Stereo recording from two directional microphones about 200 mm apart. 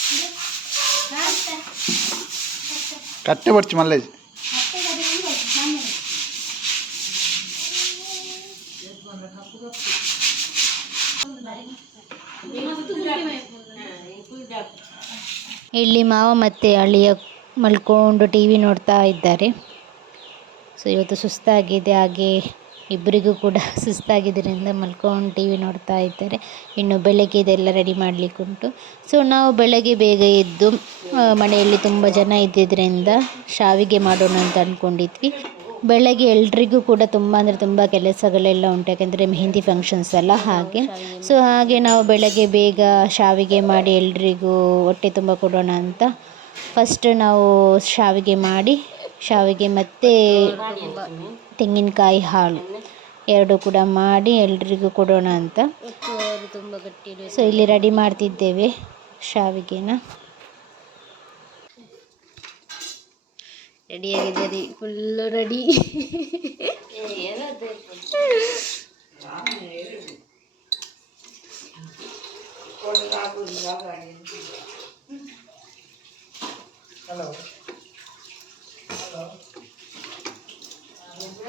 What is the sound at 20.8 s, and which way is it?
A woman's voice, 40° right (ahead or behind).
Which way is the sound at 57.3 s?
40° right (ahead or behind).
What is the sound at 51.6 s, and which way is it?
Speech, 45° right (ahead or behind).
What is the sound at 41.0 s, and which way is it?
A woman's voice, 40° right (ahead or behind).